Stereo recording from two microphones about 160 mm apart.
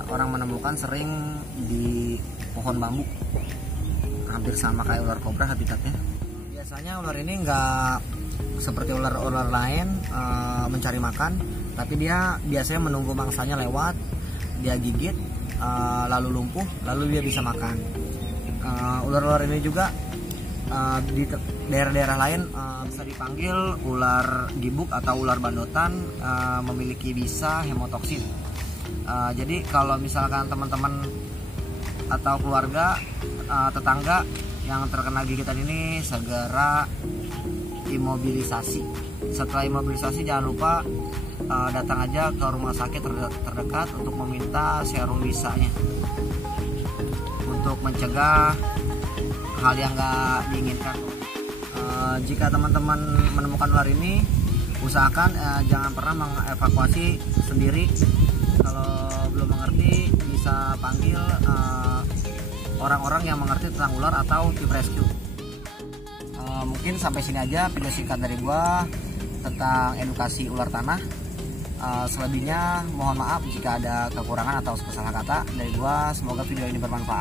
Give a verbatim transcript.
orang menemukan sering di pohon bambu, hampir sama kayak ular kobra habitatnya. Biasanya ular ini nggak seperti ular-ular lain e, mencari makan, tapi dia biasanya menunggu mangsanya lewat, dia gigit, e, lalu lumpuh, lalu dia bisa makan. Ular-ular ini juga e, di daerah-daerah lain e, bisa dipanggil ular gibuk atau ular bandotan, e, memiliki bisa hemotoksin. Uh, jadi kalau misalkan teman-teman atau keluarga, uh, tetangga yang terkena gigitan ini, segera imobilisasi. Setelah imobilisasi jangan lupa uh, datang aja ke rumah sakit terdekat untuk meminta serum bisanya untuk mencegah hal yang gak diinginkan. Uh, jika teman-teman menemukan ular ini, usahakan uh, jangan pernah mengevakuasi sendiri. Kalau belum mengerti, bisa panggil orang-orang uh, yang mengerti tentang ular atau tim rescue. Uh, mungkin sampai sini aja video singkat dari gua tentang edukasi ular tanah. Uh, selebihnya mohon maaf jika ada kekurangan atau salah kata dari gua. Semoga video ini bermanfaat.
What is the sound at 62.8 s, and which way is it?
Speech, 5° right (ahead or behind).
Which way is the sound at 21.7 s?
15° left (ahead or behind).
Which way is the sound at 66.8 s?
15° right (ahead or behind).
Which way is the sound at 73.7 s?
15° right (ahead or behind).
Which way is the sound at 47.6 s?
5° right (ahead or behind).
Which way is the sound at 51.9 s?
5° right (ahead or behind).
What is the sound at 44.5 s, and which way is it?
Speech, centre (ahead or behind).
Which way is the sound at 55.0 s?
5° right (ahead or behind).